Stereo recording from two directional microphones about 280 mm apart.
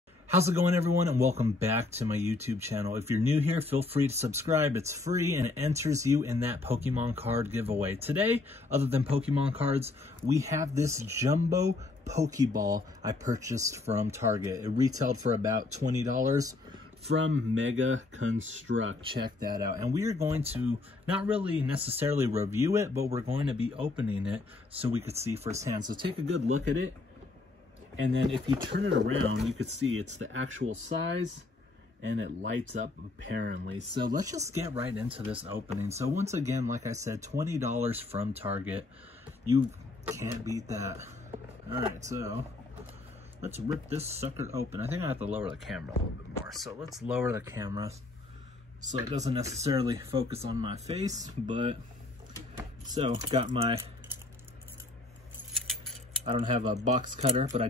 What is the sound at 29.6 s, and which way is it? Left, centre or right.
Speech, right.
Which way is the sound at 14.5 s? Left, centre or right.
Centre.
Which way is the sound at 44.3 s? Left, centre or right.
Centre.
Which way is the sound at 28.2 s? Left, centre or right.
Centre.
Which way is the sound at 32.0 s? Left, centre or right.
Right.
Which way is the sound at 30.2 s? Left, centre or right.
Right.